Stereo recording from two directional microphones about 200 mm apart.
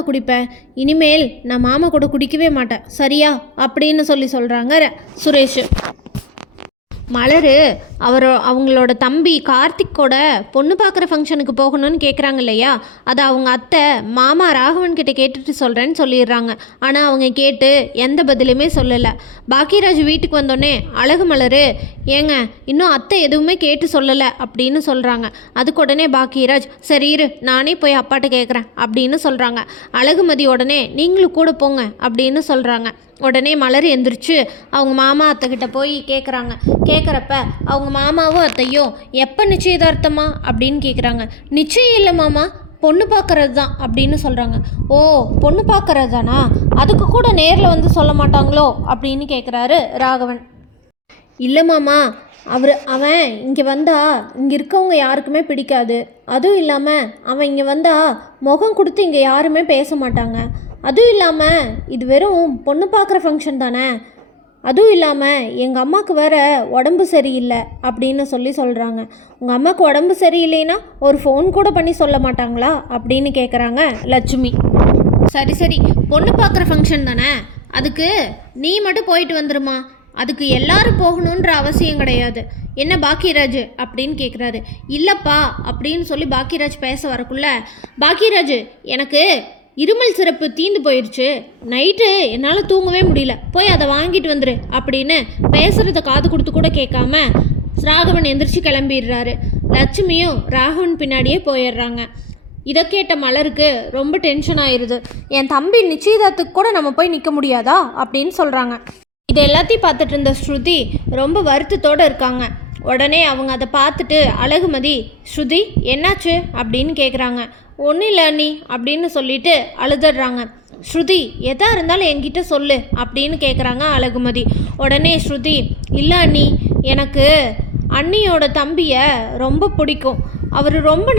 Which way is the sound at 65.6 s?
35° left (ahead or behind).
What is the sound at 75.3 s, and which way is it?
A woman's voice, 40° left (ahead or behind).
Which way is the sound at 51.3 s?
35° left (ahead or behind).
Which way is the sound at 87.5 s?
35° left (ahead or behind).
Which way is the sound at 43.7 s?
45° left (ahead or behind).